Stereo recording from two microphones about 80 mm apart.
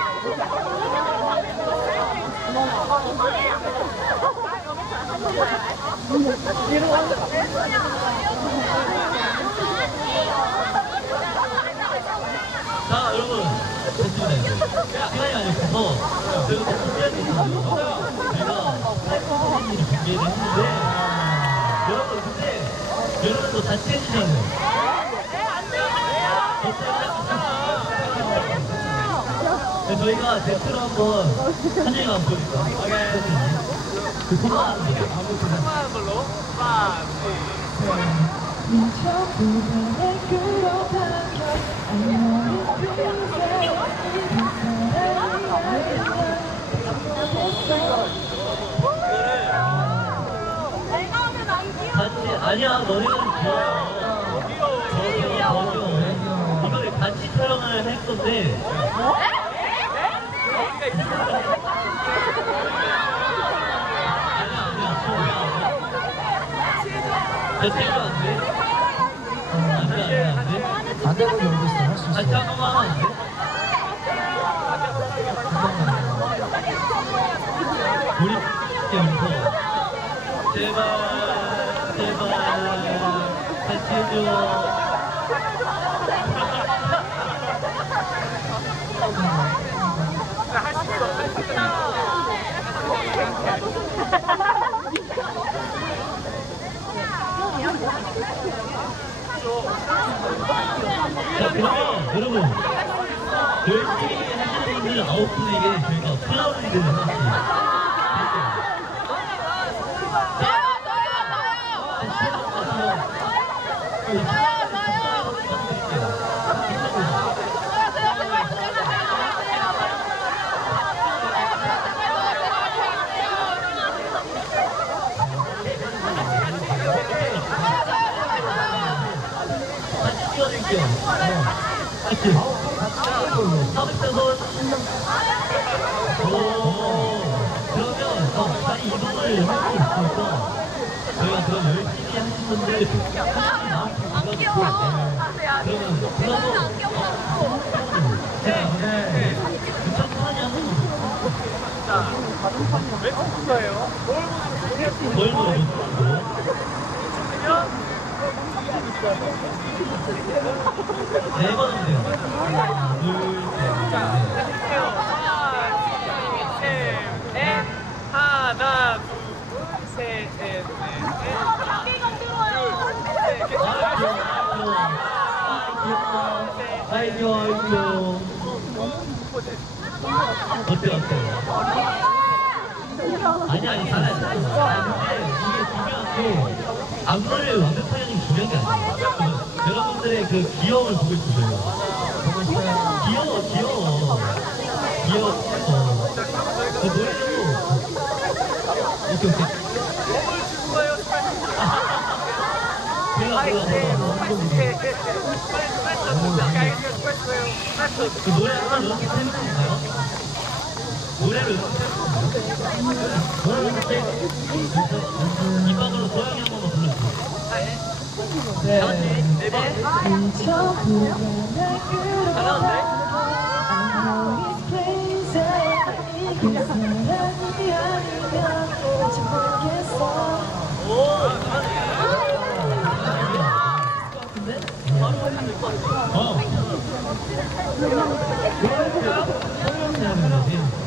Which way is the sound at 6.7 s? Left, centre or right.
Right.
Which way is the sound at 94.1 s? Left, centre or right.
Right.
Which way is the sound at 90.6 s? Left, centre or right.
Centre.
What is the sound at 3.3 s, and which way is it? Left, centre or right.
Vehicle, right.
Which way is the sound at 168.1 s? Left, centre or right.
Centre.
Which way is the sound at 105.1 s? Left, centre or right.
Right.